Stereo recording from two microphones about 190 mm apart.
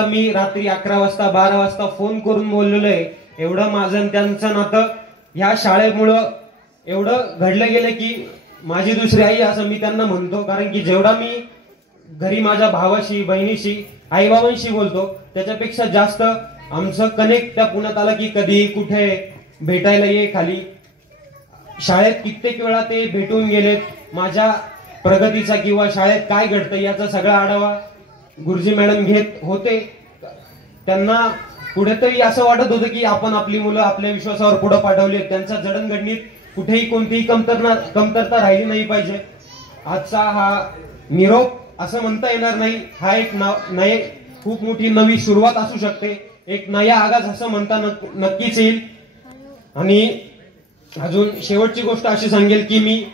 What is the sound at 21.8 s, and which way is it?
Speech, 25° left (ahead or behind).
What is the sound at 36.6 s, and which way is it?
A man's voice, 20° left (ahead or behind).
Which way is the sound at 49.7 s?
25° left (ahead or behind).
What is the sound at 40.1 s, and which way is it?
A man's voice, 20° left (ahead or behind).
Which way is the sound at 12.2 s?
25° left (ahead or behind).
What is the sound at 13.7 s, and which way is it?
A man's voice, 20° left (ahead or behind).